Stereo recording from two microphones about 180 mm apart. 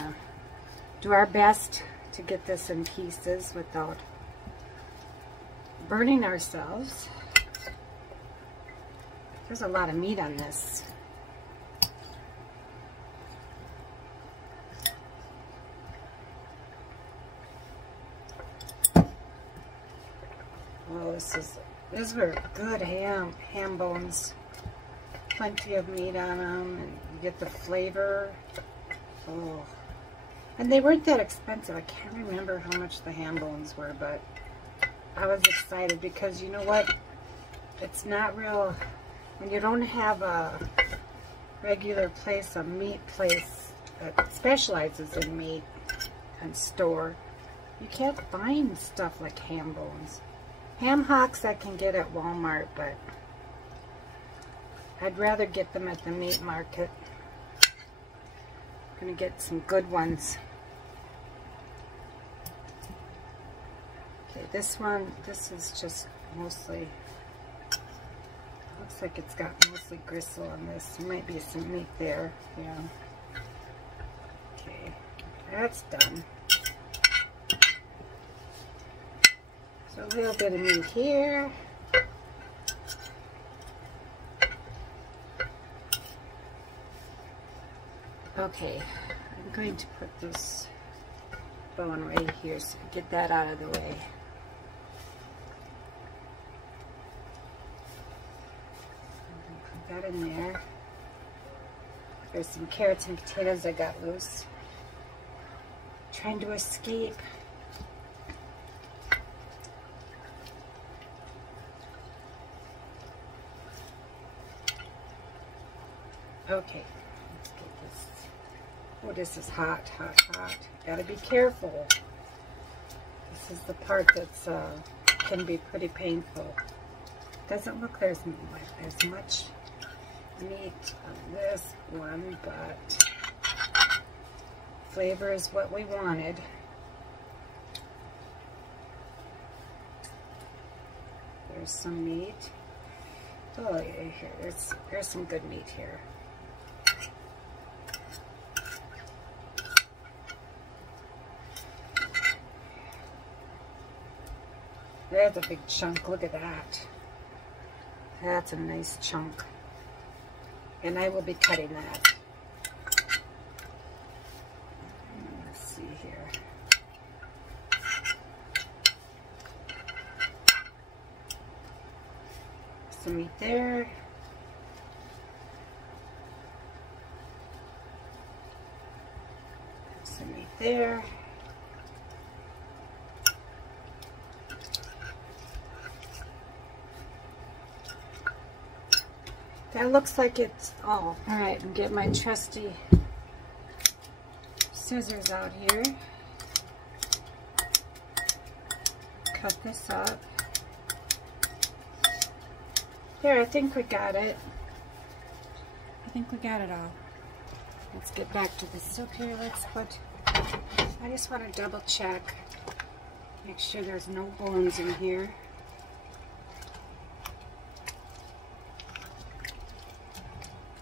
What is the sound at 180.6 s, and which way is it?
A woman's voice, 20° right (ahead or behind).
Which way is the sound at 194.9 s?
30° right (ahead or behind).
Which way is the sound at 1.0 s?
15° right (ahead or behind).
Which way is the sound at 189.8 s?
15° right (ahead or behind).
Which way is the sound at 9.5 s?
20° right (ahead or behind).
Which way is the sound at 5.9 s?
20° right (ahead or behind).